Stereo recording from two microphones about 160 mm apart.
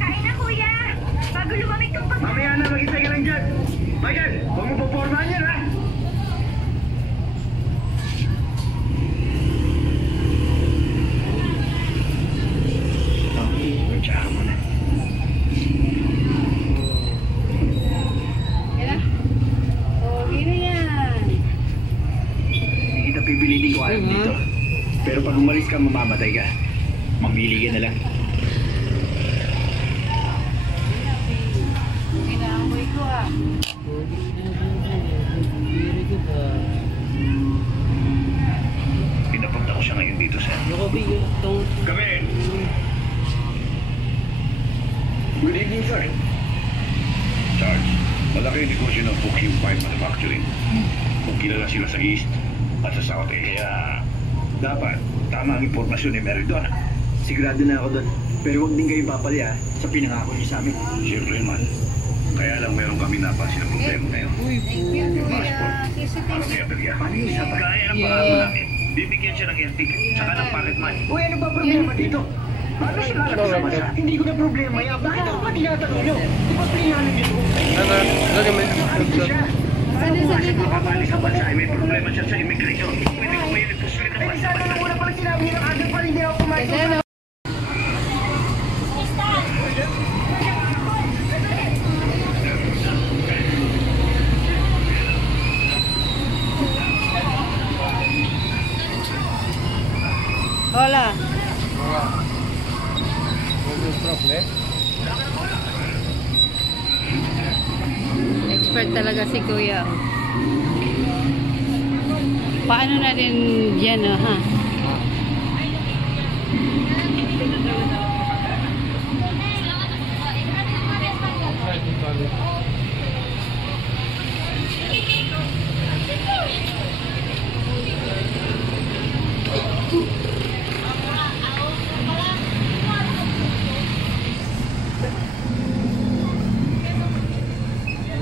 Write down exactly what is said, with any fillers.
Kain na, kuya. Bago lumamig ang pag... Mamaya na, mag-isay ka lang dyan. Michael, huwag mo pupormahan yan, ha? Oh, tsaka mo na. Yan na. Oh, gino yan. Hindi kita pipilitin ko alam dito. Pero pag umalis ka, mamamatay ka. Mamili ka na lang. Kinaamoy ko ah. Pinapunta ko siya ngayon dito, sir. Come in! Good evening, sir. Charles, malaki yung negosyo ng vacuum pipe manufacturing. Kung kilala sila sa East at sa South, eh, kaya dapat tama ang impormasyon ni Mary doon. Sigurado na ako doon. Pero huwag din kayo papali ha, sa pinangako niyo sa amin. Siyempre man. Kaya lang meron kami napansin ang problema ngayon. Yung passport. Para may aberya. Sa pagkaya ng pangako namin, bibigyan siya ng antik, tsaka ng pocket money. Uy, ano ba problema dito? Paano siya lalagay siya? Hindi ko na problema yan. Bakit ako ba tinatanong nyo? Di ba plinanan nyo? Ano? Lagay mo yung siya. Paano mo nga siya makakabalik sa bansa? May problema siya sa immigration. Pwede ko may repusulit ng bansa. Sana muna pala sinabi niya ng agad pa rin din ako kumain. Hola. Hola. Expert talaga si Kuya. Paano na rin yan, oh, ha?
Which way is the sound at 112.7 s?
35° left (ahead or behind).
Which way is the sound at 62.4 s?
30° left (ahead or behind).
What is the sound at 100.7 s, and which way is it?
Vehicle, 40° left (ahead or behind).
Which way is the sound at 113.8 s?
55° left (ahead or behind).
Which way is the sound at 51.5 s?
55° left (ahead or behind).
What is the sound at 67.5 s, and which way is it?
Speech, 20° left (ahead or behind).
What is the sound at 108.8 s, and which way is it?
Vehicle, 25° left (ahead or behind).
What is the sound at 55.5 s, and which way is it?
Speech, 60° left (ahead or behind).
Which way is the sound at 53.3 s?
50° left (ahead or behind).